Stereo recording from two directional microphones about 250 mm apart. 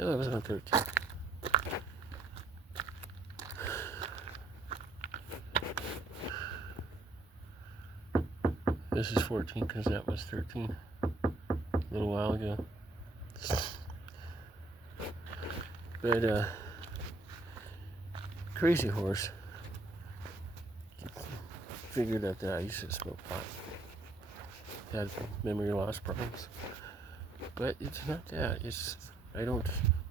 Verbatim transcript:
여기서 그냥 들을게. This is fourteen because that was thirteen a little while ago. But uh, Crazy Horse figured out that I used to smoke pot. Had memory loss problems. But it's not that. It's I don't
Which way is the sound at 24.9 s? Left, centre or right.
Centre.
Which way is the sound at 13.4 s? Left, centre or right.
Centre.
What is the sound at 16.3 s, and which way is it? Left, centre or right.
Speech, centre.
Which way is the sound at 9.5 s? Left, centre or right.
Centre.